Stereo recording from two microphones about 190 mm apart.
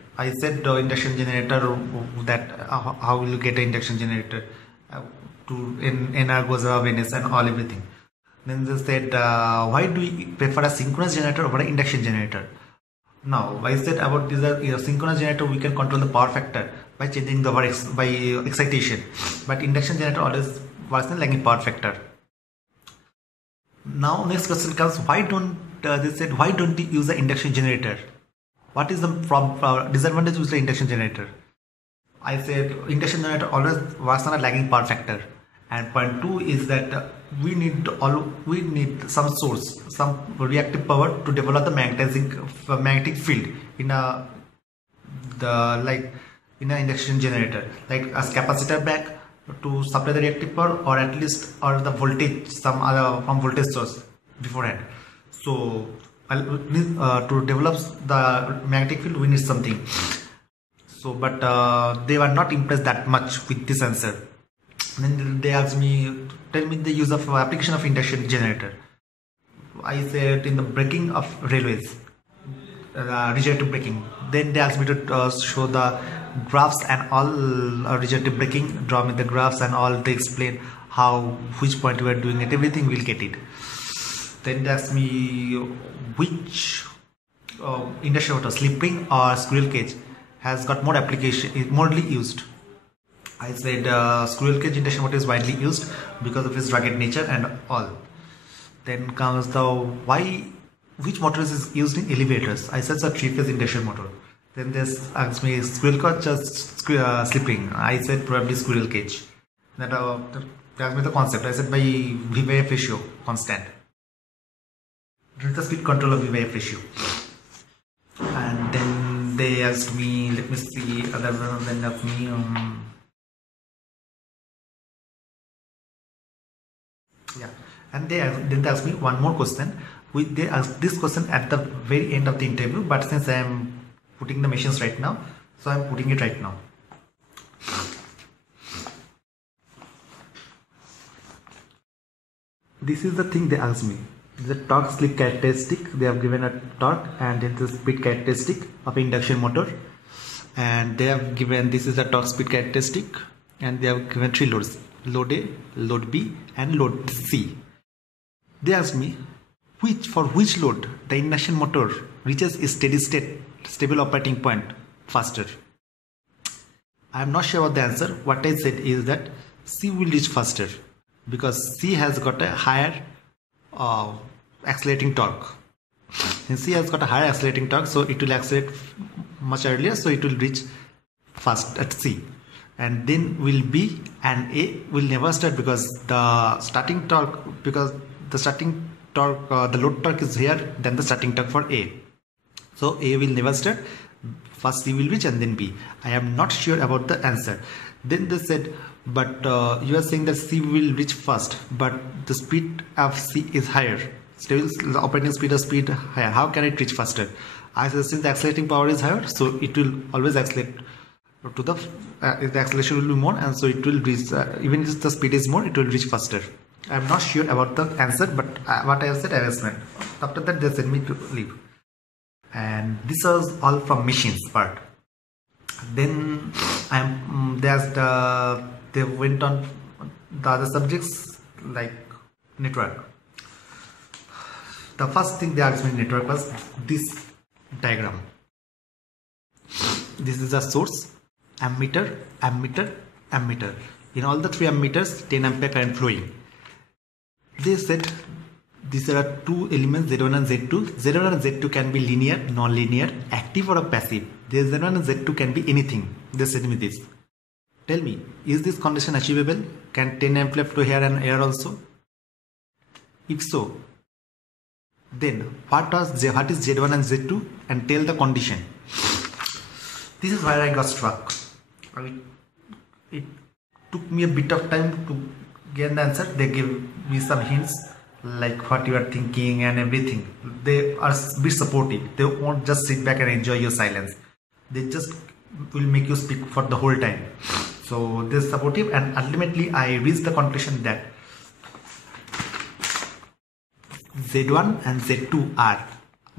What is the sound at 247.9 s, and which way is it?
Speech, 30° left (ahead or behind).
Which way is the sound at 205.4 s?
30° left (ahead or behind).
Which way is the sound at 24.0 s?
10° left (ahead or behind).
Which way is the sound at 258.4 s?
30° left (ahead or behind).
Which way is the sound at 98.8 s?
5° left (ahead or behind).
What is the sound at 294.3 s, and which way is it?
Speech, 20° left (ahead or behind).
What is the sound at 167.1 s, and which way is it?
A man's voice, 30° left (ahead or behind).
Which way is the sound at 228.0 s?
5° left (ahead or behind).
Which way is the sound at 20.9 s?
10° left (ahead or behind).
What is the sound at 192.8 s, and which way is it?
A man's voice, 30° left (ahead or behind).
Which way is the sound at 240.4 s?
30° left (ahead or behind).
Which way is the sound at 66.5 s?
Centre (ahead or behind).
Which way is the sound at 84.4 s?
Centre (ahead or behind).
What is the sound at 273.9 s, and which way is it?
A man's voice, 5° left (ahead or behind).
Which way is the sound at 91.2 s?
10° left (ahead or behind).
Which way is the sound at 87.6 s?
5° left (ahead or behind).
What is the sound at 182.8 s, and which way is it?
A man's voice, 30° left (ahead or behind).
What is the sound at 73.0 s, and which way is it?
A man's voice, 5° left (ahead or behind).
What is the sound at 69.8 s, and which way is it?
A man's voice, 5° left (ahead or behind).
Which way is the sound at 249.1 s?
30° left (ahead or behind).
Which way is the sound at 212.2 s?
30° left (ahead or behind).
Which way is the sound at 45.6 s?
5° left (ahead or behind).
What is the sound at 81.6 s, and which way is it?
Speech, 5° left (ahead or behind).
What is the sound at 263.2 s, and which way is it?
A man's voice, 25° left (ahead or behind).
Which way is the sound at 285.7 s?
5° left (ahead or behind).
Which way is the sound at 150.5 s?
30° left (ahead or behind).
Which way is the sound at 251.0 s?
25° left (ahead or behind).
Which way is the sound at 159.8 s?
30° left (ahead or behind).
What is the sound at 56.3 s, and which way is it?
A man's voice, 5° left (ahead or behind).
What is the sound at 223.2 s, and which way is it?
A man's voice, 10° left (ahead or behind).